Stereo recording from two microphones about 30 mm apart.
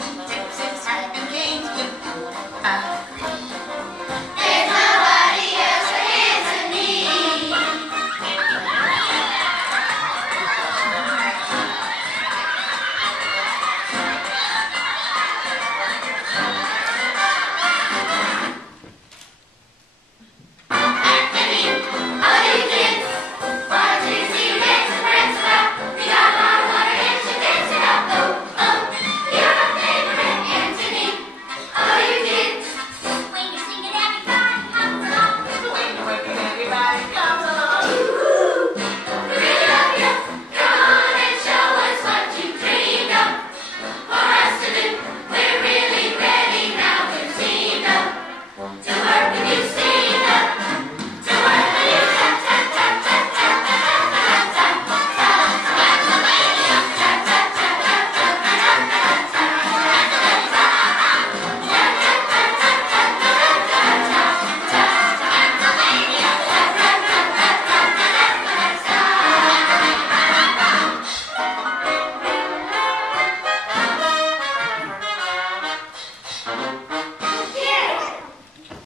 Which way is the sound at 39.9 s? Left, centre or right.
Right.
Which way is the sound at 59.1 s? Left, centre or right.
Right.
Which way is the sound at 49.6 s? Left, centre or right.
Right.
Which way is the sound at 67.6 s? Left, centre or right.
Right.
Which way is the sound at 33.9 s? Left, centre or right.
Right.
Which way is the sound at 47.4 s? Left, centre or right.
Right.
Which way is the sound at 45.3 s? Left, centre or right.
Right.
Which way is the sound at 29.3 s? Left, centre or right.
Right.